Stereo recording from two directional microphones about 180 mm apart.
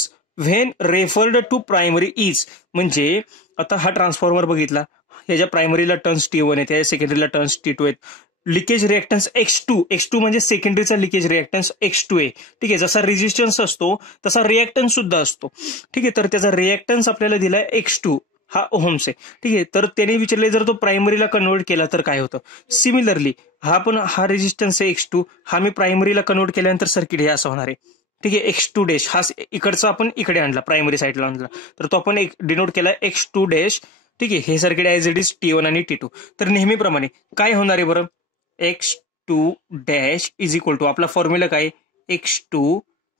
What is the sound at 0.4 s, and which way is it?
Speech, 45° left (ahead or behind).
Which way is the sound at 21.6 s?
45° left (ahead or behind).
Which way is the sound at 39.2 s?
50° left (ahead or behind).